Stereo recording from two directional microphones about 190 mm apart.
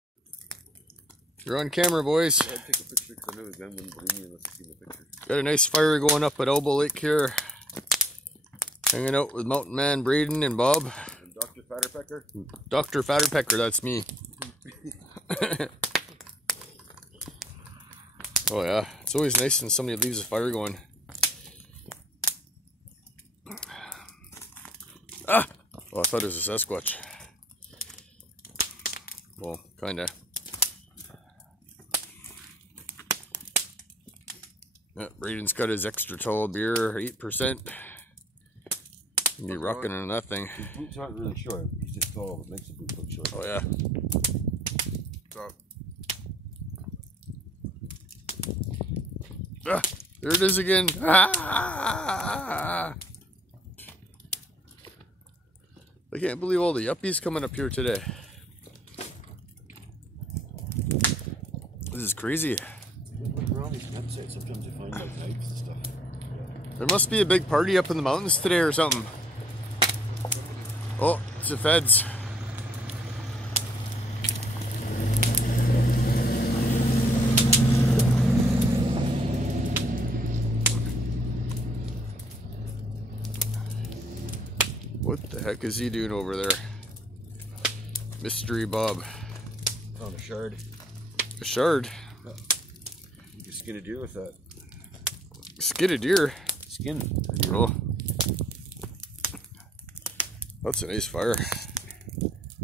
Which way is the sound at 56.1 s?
5° left (ahead or behind).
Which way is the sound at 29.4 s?
5° left (ahead or behind).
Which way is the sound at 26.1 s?
10° left (ahead or behind).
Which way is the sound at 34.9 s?
5° left (ahead or behind).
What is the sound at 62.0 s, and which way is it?
Speech, 10° left (ahead or behind).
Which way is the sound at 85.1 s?
Centre (ahead or behind).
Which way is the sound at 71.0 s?
10° left (ahead or behind).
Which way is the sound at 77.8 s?
15° left (ahead or behind).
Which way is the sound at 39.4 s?
10° left (ahead or behind).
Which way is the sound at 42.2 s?
15° left (ahead or behind).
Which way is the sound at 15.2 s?
5° left (ahead or behind).